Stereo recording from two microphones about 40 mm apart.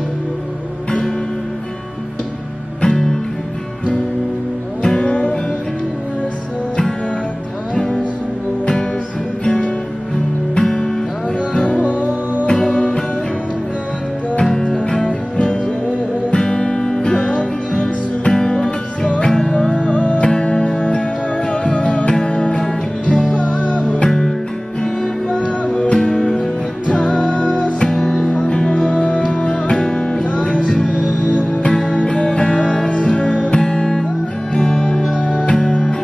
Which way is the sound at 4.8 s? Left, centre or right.
Left.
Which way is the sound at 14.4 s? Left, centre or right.
Left.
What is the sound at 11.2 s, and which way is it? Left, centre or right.
Music, left.